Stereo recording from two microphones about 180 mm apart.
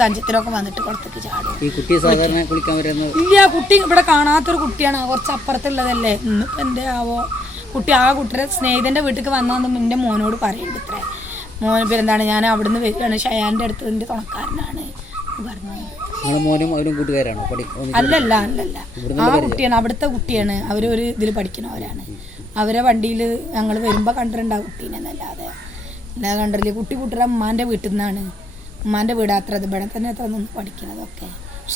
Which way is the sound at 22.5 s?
5° right (ahead or behind).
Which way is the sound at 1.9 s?
55° left (ahead or behind).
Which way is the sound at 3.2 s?
5° right (ahead or behind).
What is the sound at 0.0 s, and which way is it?
A woman's voice, 5° right (ahead or behind).